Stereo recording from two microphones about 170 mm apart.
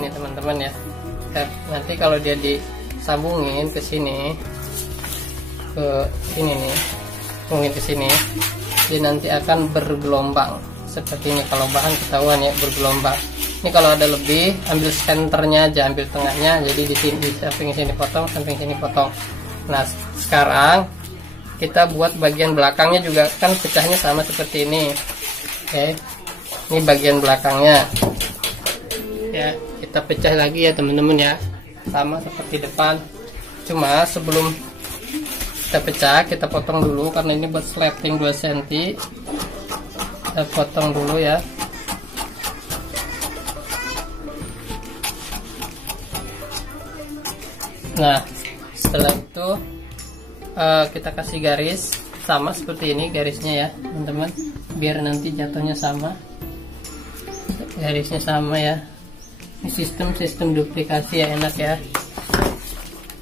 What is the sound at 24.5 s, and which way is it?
Speech, centre (ahead or behind).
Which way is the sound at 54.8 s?
15° right (ahead or behind).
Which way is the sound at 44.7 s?
10° left (ahead or behind).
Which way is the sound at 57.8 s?
5° left (ahead or behind).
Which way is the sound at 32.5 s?
35° right (ahead or behind).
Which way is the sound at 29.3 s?
65° right (ahead or behind).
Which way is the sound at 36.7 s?
25° right (ahead or behind).